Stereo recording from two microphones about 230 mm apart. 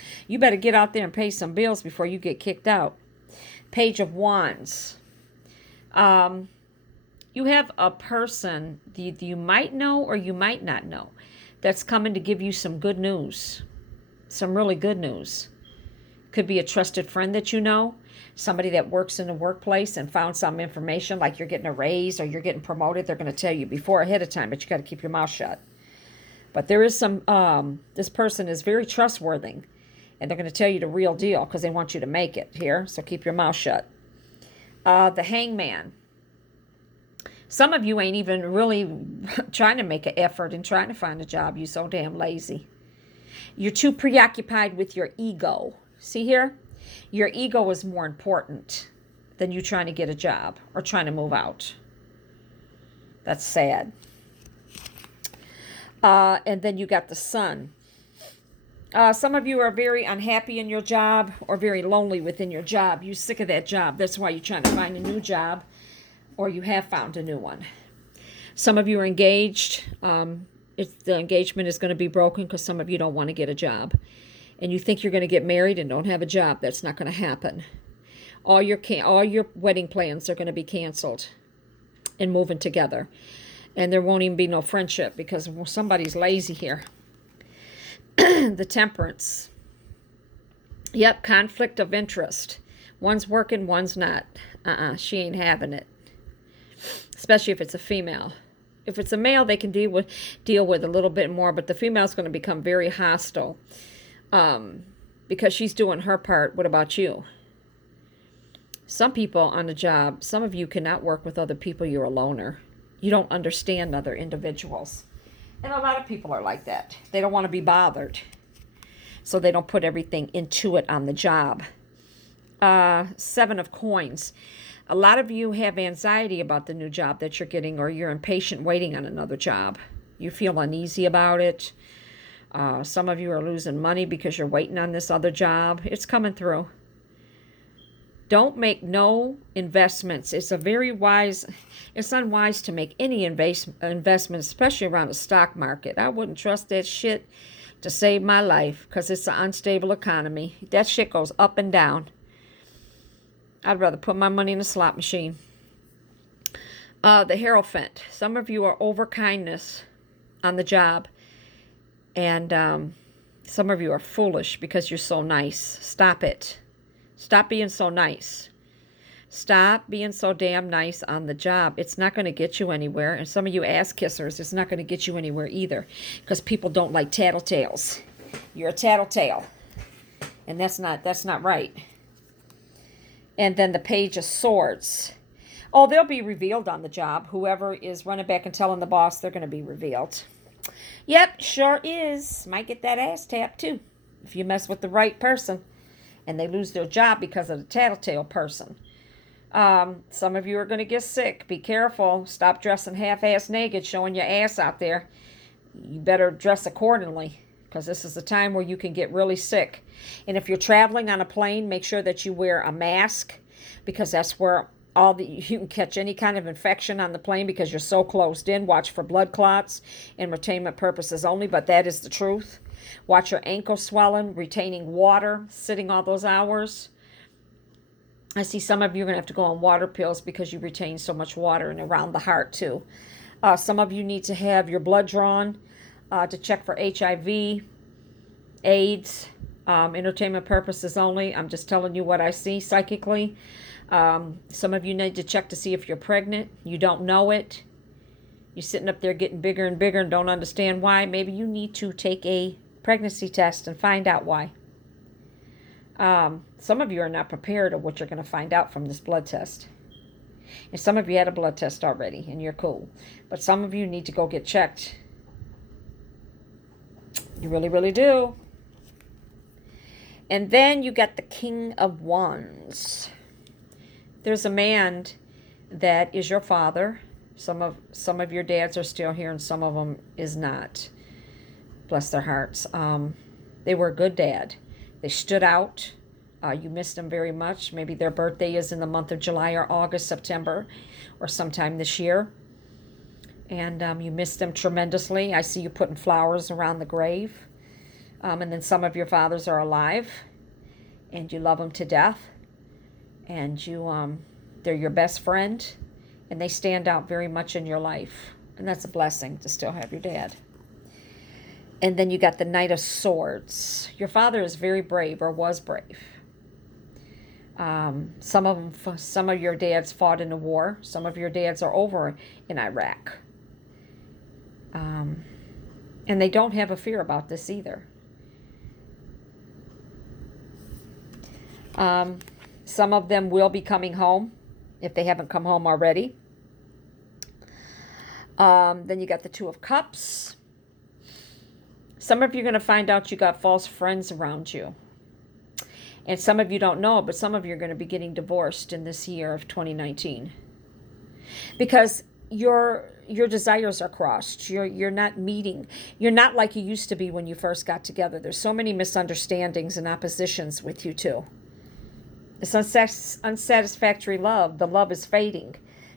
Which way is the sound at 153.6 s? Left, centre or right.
Right.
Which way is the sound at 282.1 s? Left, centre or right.
Right.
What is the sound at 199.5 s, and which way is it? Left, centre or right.
A woman's voice, right.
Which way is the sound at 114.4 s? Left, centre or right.
Right.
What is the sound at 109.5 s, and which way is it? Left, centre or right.
Speech, right.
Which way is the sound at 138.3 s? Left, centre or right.
Right.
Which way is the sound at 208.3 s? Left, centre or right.
Right.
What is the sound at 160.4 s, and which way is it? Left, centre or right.
A woman's voice, right.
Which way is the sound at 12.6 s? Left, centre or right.
Right.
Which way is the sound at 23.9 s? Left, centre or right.
Right.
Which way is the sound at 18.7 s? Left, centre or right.
Right.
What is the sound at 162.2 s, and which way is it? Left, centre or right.
A woman's voice, right.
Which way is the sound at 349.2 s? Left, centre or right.
Right.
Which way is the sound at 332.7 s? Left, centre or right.
Right.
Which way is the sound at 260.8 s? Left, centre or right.
Right.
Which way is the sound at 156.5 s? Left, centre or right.
Right.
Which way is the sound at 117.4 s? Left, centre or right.
Right.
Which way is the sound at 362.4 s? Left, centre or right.
Right.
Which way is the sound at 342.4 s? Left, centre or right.
Right.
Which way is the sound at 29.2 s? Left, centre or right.
Right.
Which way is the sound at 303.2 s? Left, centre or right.
Right.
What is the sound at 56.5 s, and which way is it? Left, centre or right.
A woman's voice, right.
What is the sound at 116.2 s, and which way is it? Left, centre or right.
Speech, right.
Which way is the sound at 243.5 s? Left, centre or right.
Right.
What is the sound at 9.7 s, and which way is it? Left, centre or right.
A woman's voice, right.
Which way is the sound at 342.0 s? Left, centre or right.
Right.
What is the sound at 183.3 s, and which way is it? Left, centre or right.
A woman's voice, right.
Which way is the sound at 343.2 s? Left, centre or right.
Right.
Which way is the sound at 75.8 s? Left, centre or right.
Right.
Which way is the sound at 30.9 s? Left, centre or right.
Right.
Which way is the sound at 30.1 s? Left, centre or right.
Right.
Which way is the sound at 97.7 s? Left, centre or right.
Right.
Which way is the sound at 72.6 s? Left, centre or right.
Right.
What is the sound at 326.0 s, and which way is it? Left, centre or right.
Speech, right.